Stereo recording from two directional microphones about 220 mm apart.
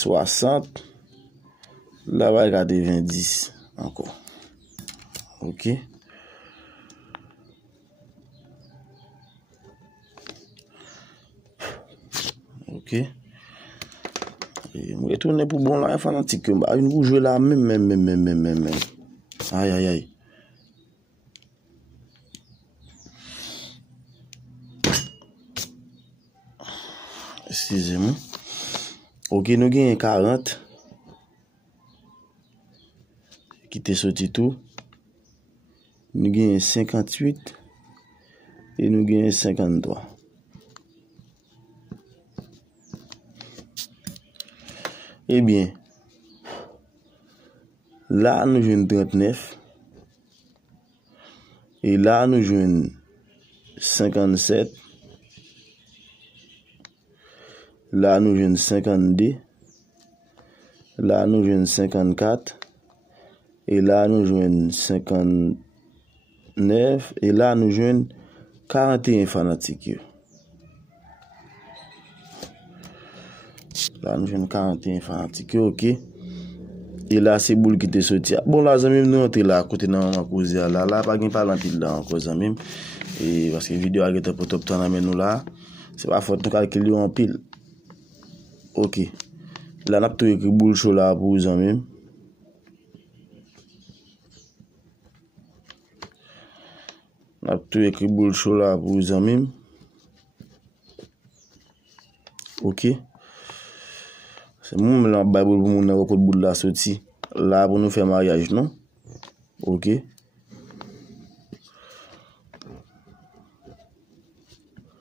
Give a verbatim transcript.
soixante. Là, va quatre-vingt-dix encore. OK. OK. Et on retourne pour bon là, fanatique. Une rouge là, même, même, même, même, même, même. Aïe, aïe, aïe. Excusez-moi. OK, nous gagnons quarante. Qui t'est sorti tout. Nous gagnons cinquante-huit. Et nous gagnons cinquante-trois. Eh bien, là, nous jouons trente-neuf. Et là, nous jouons cinquante-sept. Là, nous jouons cinquante-deux. Là, nous jouons cinquante-quatre. Et là, nous jouons cinquante-neuf. Et là, nous jouons quarante et un fanatiques. Là, nous jouons quarante et un fanatiques. OK. Et là, c'est boule qui te sorti. Bon, là, nous nous entrons là, à côté de la cause. Là, là, pas de parler là encore, même. Et parce que la vidéo a été pour top temps, nous là. C'est pas faute de calculer en pile. OK. Là, on a tout écrit boule chaud là pour vous même. On a tout écrit boule chaud là pour vous même. OK. C'est mon là Bible pour mon record boule là sorti là pour nous faire mariage non. OK.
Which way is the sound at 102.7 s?
10° right (ahead or behind).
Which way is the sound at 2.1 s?
10° right (ahead or behind).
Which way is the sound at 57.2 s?
5° right (ahead or behind).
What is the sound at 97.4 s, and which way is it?
Speech, 10° right (ahead or behind).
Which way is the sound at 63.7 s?
10° right (ahead or behind).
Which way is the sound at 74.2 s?
15° right (ahead or behind).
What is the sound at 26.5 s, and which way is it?
Cat, 20° left (ahead or behind).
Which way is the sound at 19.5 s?
10° right (ahead or behind).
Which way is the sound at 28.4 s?
10° right (ahead or behind).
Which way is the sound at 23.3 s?
15° left (ahead or behind).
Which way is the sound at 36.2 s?
5° right (ahead or behind).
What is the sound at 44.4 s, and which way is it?
Typing, 10° right (ahead or behind).